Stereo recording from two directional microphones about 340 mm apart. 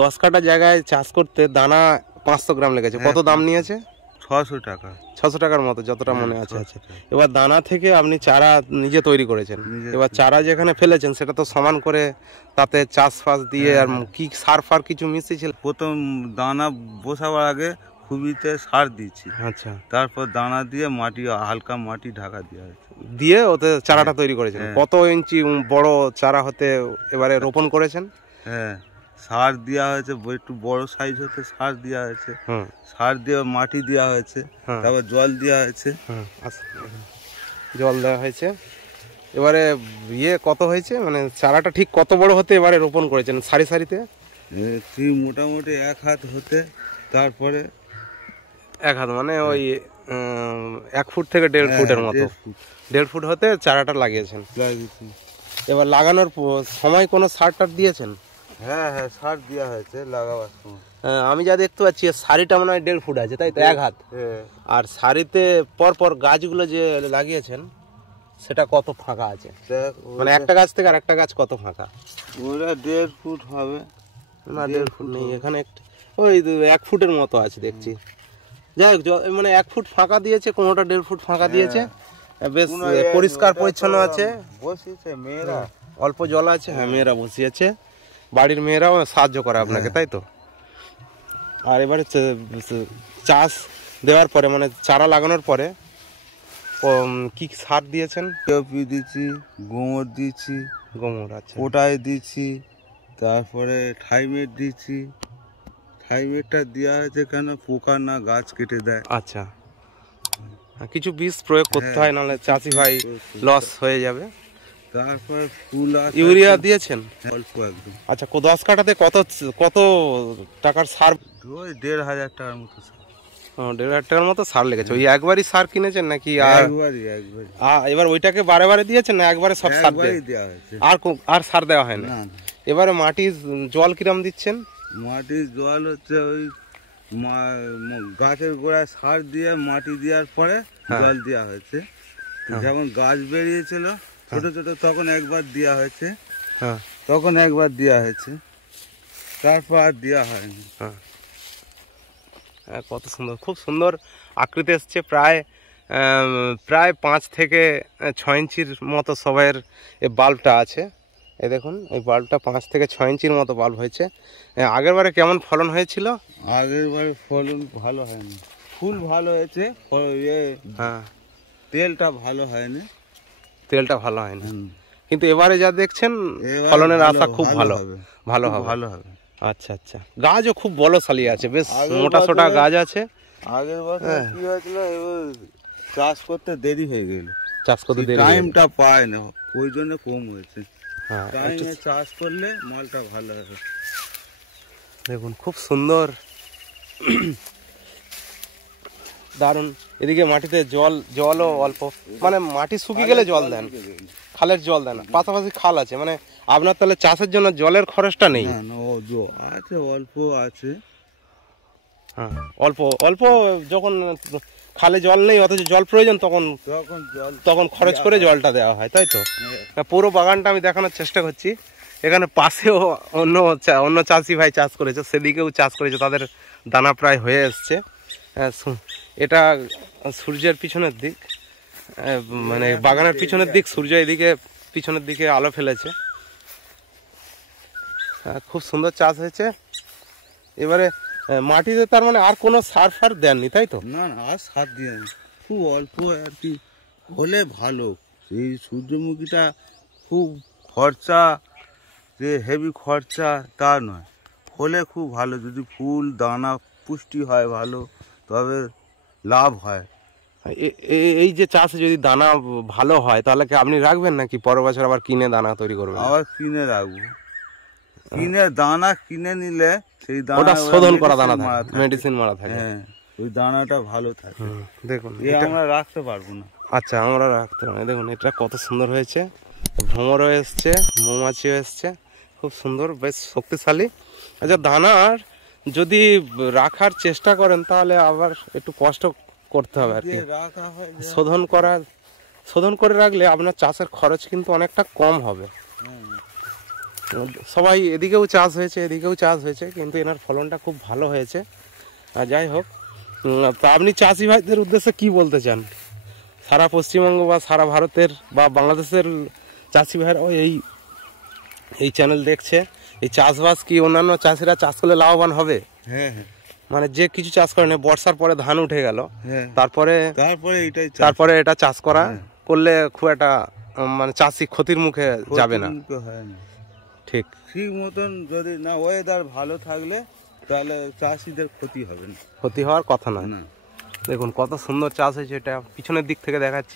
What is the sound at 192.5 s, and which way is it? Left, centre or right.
Speech, left.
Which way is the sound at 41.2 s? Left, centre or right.
Right.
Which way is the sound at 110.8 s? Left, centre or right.
Centre.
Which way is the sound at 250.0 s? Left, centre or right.
Left.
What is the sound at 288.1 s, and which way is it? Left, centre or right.
Speech, right.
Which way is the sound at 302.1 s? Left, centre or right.
Right.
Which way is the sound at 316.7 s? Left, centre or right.
Centre.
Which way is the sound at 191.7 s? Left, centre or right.
Left.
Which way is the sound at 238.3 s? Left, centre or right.
Centre.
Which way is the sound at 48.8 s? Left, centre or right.
Centre.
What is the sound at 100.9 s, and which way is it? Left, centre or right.
Speech, centre.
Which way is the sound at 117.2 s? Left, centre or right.
Left.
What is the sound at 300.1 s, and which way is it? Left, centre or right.
Speech, right.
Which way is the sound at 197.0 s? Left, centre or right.
Right.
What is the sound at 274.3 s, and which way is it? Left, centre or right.
Speech, centre.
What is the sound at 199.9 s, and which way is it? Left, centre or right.
Speech, right.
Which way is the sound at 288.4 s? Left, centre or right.
Centre.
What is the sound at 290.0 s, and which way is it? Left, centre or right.
Speech, centre.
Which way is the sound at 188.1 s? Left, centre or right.
Centre.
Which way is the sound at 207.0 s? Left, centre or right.
Right.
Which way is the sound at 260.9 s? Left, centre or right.
Centre.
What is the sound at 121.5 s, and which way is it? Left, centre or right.
A man's voice, centre.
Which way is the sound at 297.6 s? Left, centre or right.
Centre.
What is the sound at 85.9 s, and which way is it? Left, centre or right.
Speech, centre.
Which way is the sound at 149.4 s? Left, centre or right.
Left.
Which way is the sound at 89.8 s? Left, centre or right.
Centre.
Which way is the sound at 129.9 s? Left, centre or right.
Left.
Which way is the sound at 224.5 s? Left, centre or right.
Centre.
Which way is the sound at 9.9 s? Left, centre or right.
Centre.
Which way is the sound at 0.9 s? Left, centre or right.
Right.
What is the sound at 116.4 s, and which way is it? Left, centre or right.
Speech, centre.